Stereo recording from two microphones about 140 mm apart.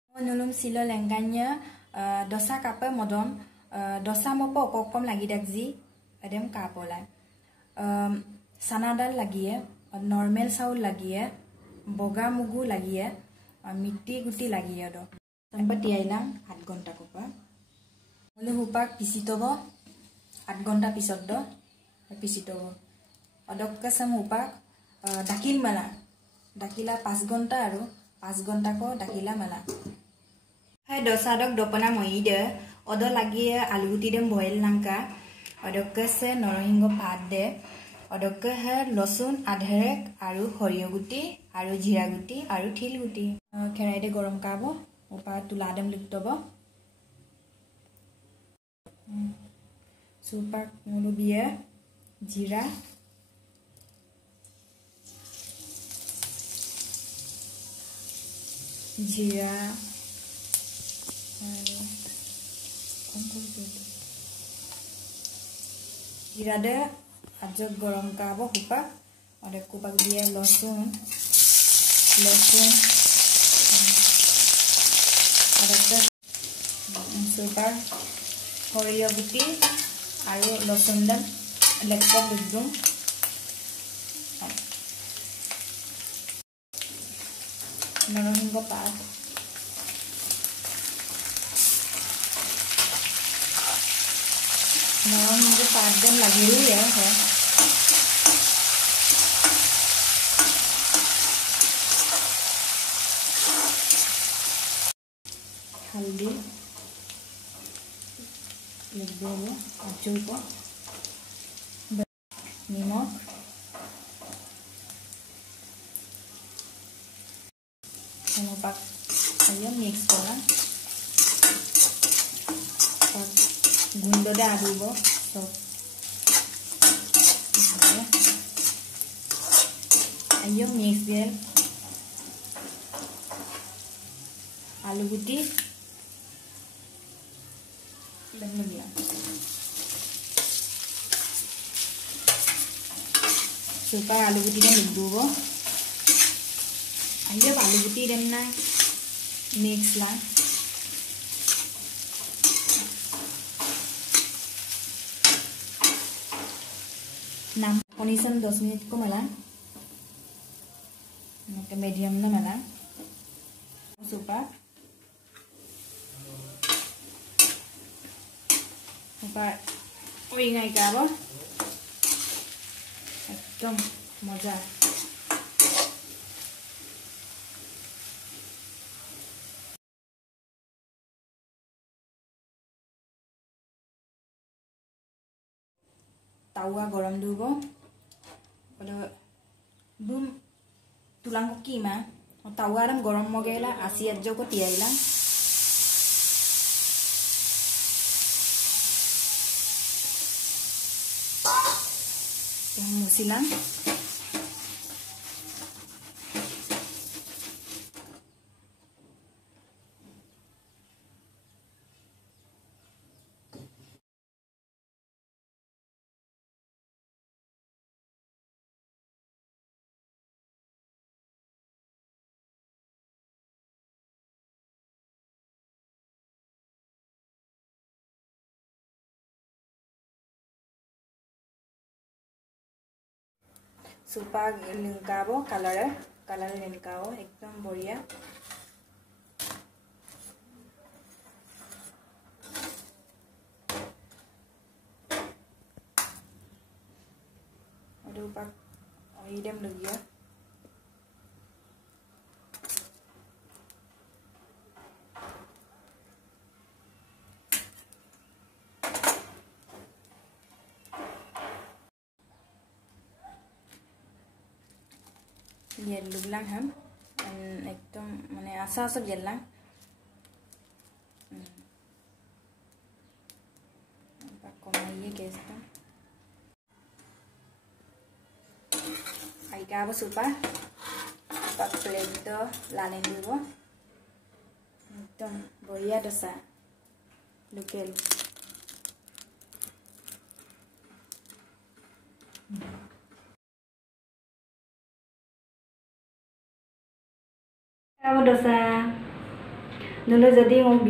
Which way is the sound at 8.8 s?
10° left (ahead or behind).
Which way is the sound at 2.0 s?
5° left (ahead or behind).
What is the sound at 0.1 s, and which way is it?
A woman's voice, centre (ahead or behind).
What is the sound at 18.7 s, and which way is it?
A woman's voice, 20° left (ahead or behind).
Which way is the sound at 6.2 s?
5° left (ahead or behind).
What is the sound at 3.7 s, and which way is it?
Speech, 5° left (ahead or behind).